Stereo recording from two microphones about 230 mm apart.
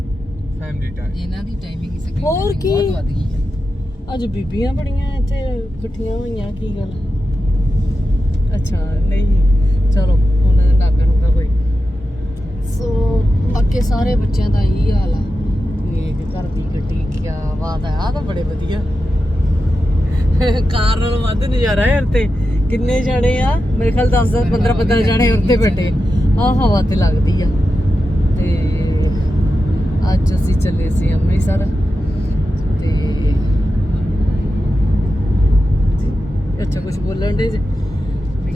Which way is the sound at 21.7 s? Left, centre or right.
Centre.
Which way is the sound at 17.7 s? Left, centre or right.
Centre.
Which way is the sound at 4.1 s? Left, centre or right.
Centre.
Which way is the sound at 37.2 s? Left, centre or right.
Centre.